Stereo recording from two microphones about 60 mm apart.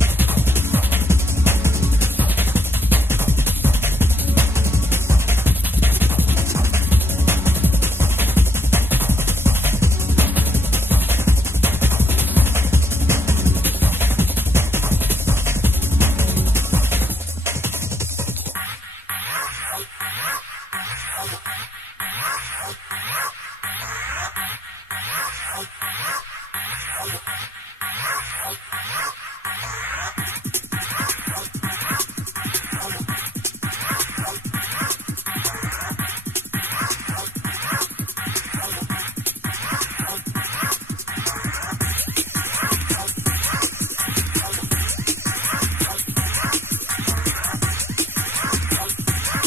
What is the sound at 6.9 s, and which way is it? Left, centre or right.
Music, right.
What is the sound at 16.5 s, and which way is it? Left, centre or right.
Music, right.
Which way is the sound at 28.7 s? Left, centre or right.
Right.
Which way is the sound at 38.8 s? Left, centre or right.
Right.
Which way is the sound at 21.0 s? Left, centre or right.
Right.